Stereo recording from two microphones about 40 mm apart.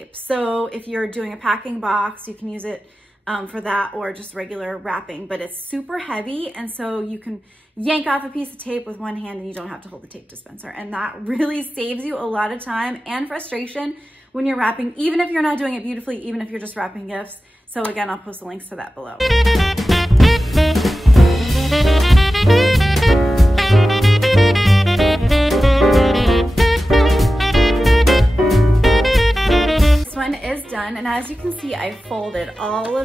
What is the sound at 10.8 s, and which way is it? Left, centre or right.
A woman's voice, right.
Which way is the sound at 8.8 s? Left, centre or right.
Left.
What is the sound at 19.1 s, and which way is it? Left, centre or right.
Music, centre.